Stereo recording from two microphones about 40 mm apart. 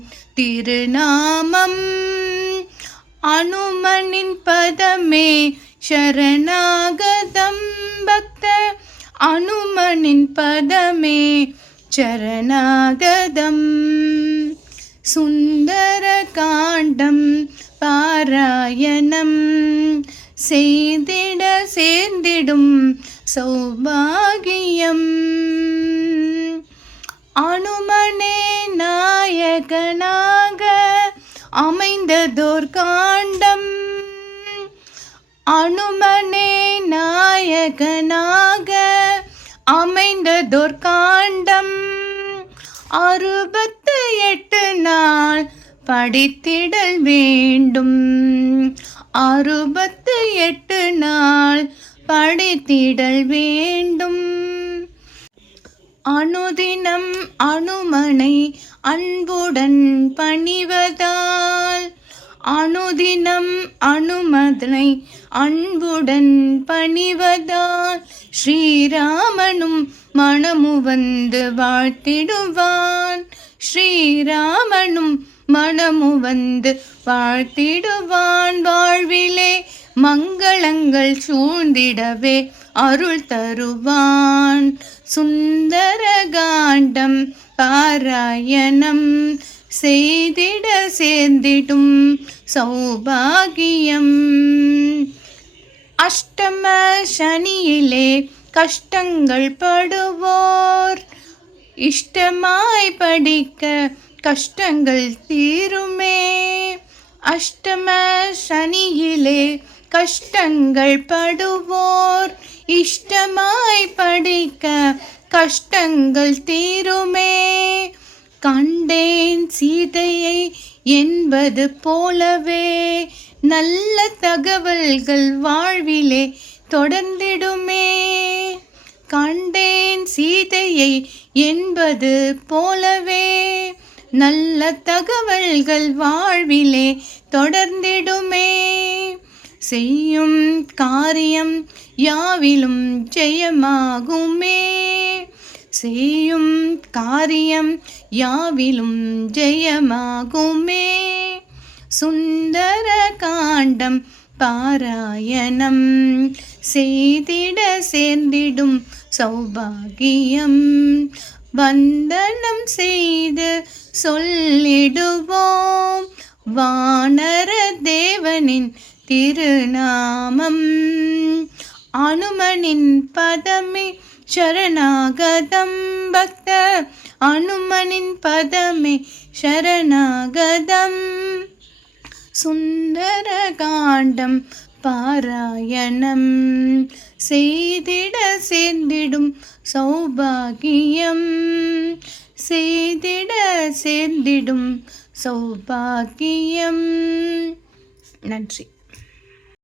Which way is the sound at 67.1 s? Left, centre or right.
Left.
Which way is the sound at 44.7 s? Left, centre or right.
Left.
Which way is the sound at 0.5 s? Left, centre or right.
Centre.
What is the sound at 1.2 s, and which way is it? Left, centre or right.
Female singing, left.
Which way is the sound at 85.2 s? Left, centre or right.
Left.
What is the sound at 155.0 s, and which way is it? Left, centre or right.
Female singing, left.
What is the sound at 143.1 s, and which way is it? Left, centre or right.
Female singing, left.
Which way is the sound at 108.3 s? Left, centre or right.
Left.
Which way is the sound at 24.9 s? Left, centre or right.
Left.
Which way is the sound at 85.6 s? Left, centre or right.
Left.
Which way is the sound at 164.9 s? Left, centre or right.
Left.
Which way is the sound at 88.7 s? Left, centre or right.
Left.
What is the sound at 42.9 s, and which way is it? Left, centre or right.
A woman's voice, left.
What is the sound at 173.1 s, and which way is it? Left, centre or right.
Speech, centre.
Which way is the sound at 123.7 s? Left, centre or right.
Centre.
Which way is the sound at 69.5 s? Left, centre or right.
Left.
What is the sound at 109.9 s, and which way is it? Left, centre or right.
A woman's voice, left.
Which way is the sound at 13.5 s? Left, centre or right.
Left.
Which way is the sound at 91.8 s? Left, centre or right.
Left.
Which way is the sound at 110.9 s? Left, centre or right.
Centre.